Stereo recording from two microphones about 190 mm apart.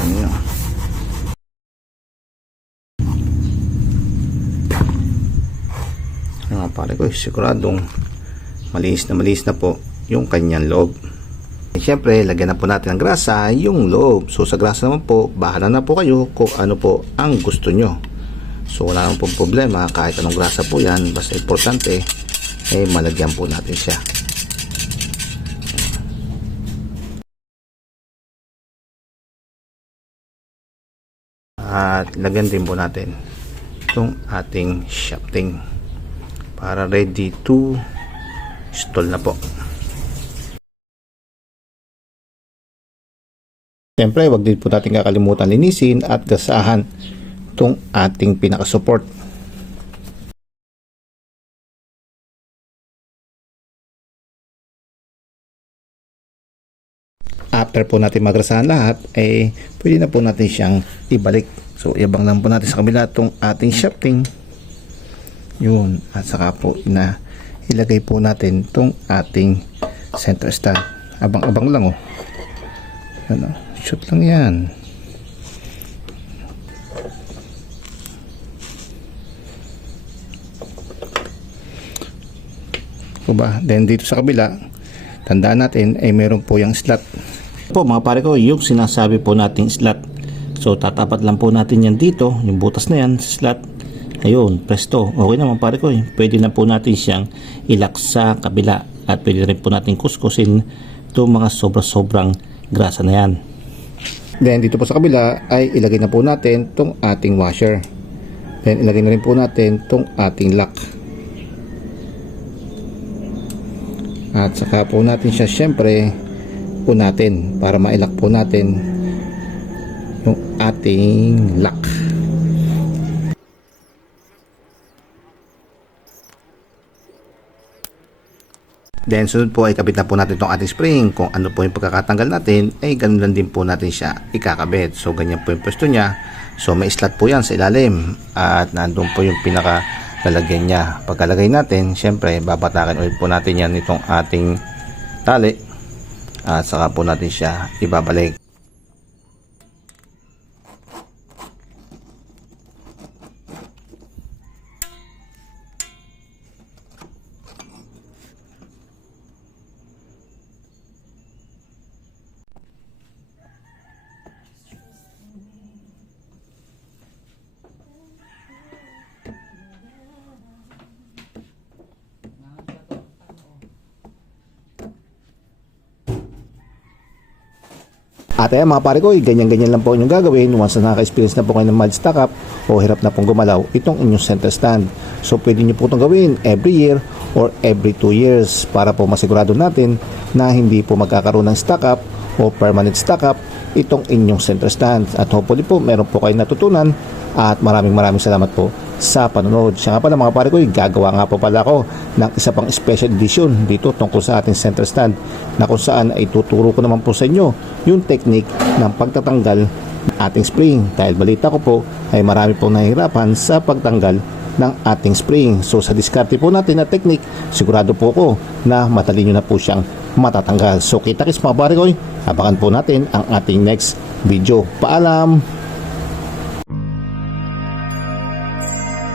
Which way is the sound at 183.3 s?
15° left (ahead or behind).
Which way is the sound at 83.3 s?
65° left (ahead or behind).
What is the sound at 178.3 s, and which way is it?
Speech, 15° left (ahead or behind).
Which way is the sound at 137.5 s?
Centre (ahead or behind).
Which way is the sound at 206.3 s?
15° left (ahead or behind).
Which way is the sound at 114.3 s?
30° left (ahead or behind).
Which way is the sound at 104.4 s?
25° left (ahead or behind).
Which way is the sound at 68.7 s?
60° left (ahead or behind).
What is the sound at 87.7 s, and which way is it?
Speech, 25° right (ahead or behind).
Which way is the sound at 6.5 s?
Centre (ahead or behind).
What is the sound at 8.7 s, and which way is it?
Speech, centre (ahead or behind).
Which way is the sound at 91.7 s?
25° right (ahead or behind).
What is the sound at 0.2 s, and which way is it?
Rub, centre (ahead or behind).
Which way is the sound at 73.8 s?
60° left (ahead or behind).